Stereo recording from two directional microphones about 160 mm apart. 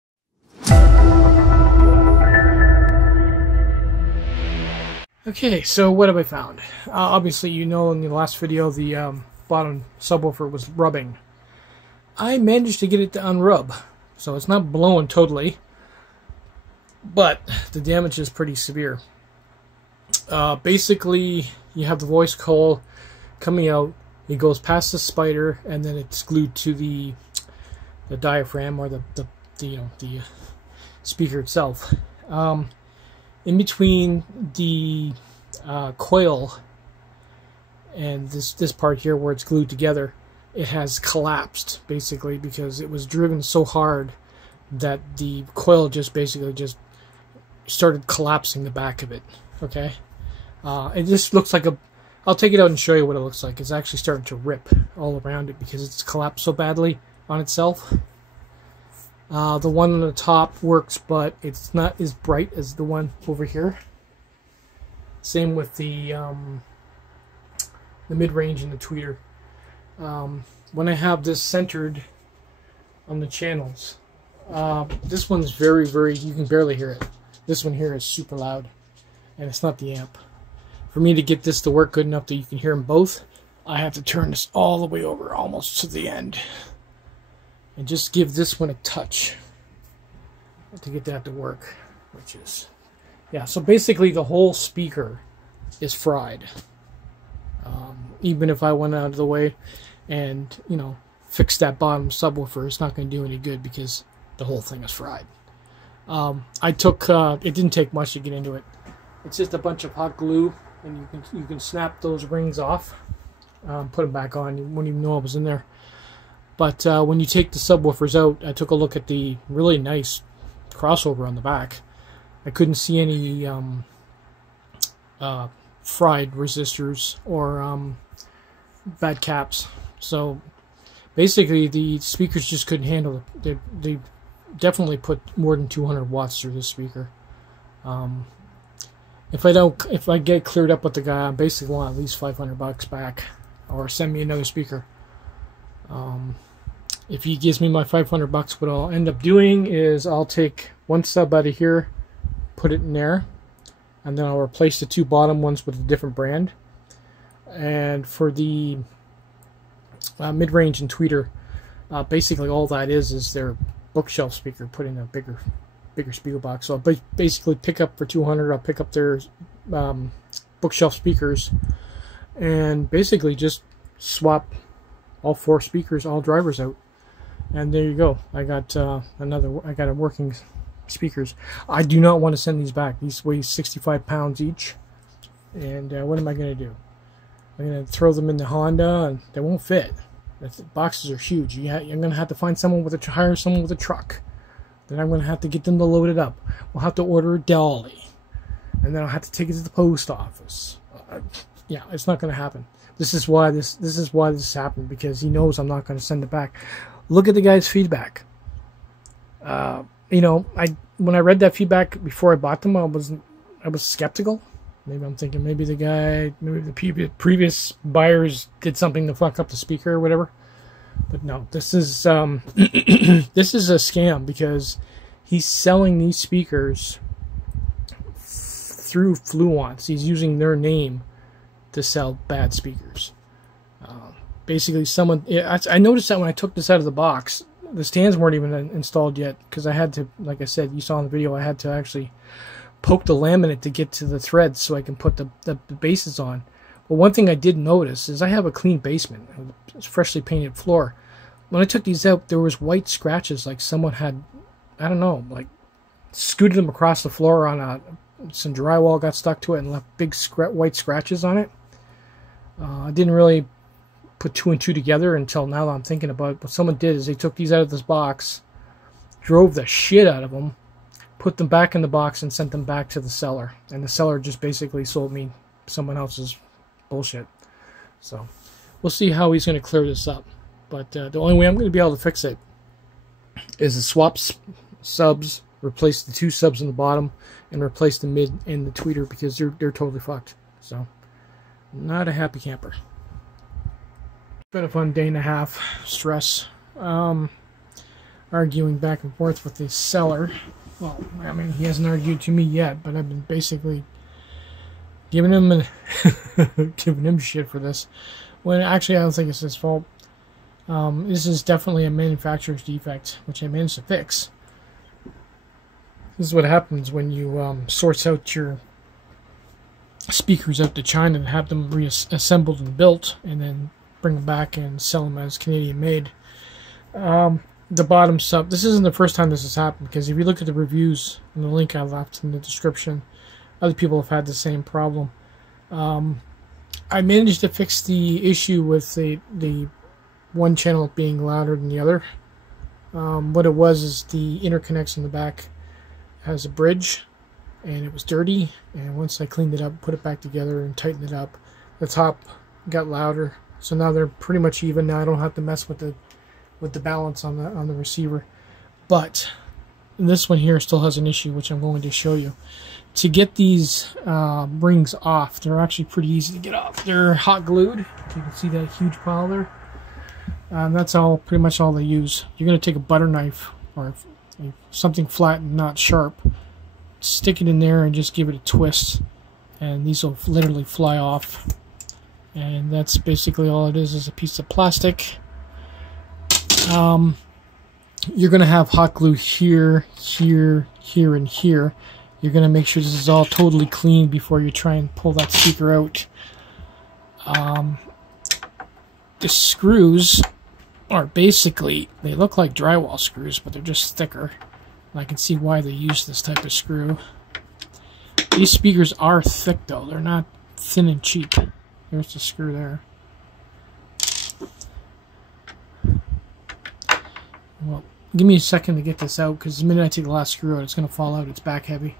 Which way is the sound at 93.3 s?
10° right (ahead or behind).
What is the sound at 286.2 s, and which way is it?
Speech, 10° left (ahead or behind).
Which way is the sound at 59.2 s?
25° right (ahead or behind).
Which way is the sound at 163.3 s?
15° left (ahead or behind).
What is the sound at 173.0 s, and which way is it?
Speech, 35° left (ahead or behind).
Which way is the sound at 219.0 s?
20° left (ahead or behind).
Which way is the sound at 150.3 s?
15° left (ahead or behind).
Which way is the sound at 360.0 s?
35° right (ahead or behind).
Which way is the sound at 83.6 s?
35° right (ahead or behind).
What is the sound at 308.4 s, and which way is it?
Speech, 30° right (ahead or behind).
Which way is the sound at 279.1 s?
20° left (ahead or behind).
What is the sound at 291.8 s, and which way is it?
Speech, 20° left (ahead or behind).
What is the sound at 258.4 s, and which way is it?
Speech, 20° left (ahead or behind).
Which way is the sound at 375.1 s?
35° right (ahead or behind).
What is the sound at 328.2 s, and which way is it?
Speech, 30° right (ahead or behind).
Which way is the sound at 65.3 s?
20° right (ahead or behind).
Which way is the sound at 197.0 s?
35° left (ahead or behind).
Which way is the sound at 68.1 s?
15° right (ahead or behind).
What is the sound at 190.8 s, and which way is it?
Speech, 25° left (ahead or behind).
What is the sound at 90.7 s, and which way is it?
Speech, 25° right (ahead or behind).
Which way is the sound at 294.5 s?
Centre (ahead or behind).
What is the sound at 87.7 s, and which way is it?
Speech, 30° right (ahead or behind).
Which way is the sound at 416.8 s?
30° right (ahead or behind).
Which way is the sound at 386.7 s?
40° right (ahead or behind).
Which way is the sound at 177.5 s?
30° left (ahead or behind).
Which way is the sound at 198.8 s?
10° left (ahead or behind).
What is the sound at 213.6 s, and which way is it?
Speech, 15° left (ahead or behind).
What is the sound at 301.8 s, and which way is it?
Speech, 5° right (ahead or behind).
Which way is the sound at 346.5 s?
20° right (ahead or behind).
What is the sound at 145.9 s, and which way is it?
Speech, 30° right (ahead or behind).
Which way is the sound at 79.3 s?
40° right (ahead or behind).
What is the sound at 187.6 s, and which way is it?
Speech, 25° left (ahead or behind).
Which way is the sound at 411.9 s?
25° right (ahead or behind).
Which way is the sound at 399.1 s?
35° right (ahead or behind).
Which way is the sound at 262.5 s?
15° left (ahead or behind).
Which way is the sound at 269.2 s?
15° left (ahead or behind).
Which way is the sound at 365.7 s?
45° right (ahead or behind).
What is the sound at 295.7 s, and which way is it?
Speech, 25° right (ahead or behind).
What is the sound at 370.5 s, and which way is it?
Speech, 20° right (ahead or behind).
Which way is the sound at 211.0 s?
5° left (ahead or behind).